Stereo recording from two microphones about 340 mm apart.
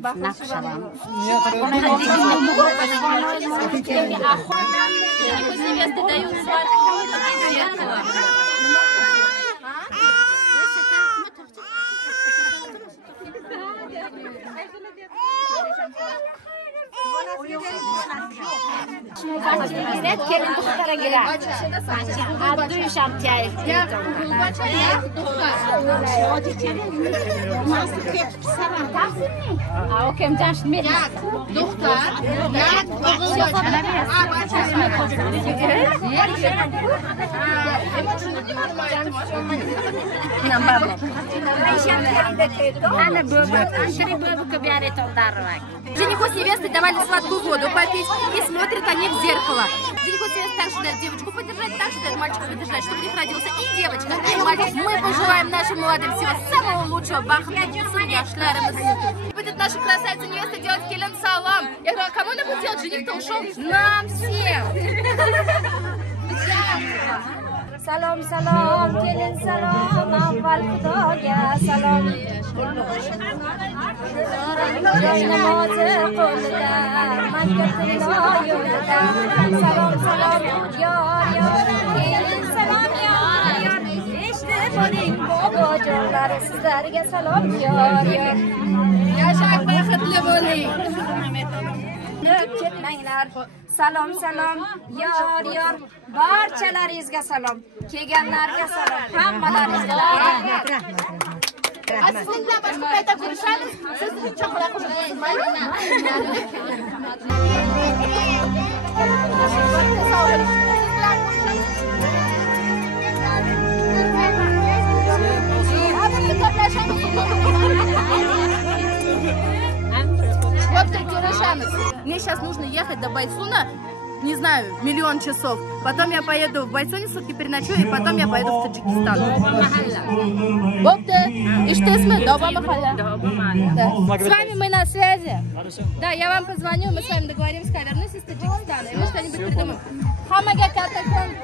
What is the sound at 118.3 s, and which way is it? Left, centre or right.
Music, right.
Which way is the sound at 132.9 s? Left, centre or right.
Centre.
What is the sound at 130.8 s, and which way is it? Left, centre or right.
Speech, centre.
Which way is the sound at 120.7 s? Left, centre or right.
Centre.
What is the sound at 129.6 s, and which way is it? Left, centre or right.
A woman's voice, centre.